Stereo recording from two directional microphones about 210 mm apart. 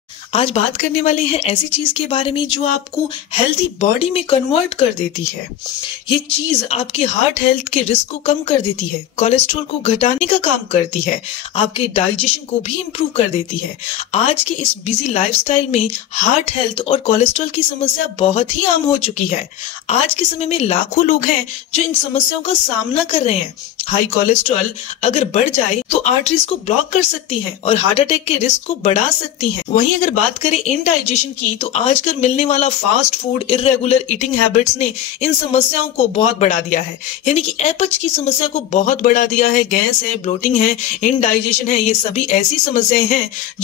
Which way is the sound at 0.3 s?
30° left (ahead or behind).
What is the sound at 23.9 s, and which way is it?
Speech, 30° left (ahead or behind).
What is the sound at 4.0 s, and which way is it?
Speech, 30° left (ahead or behind).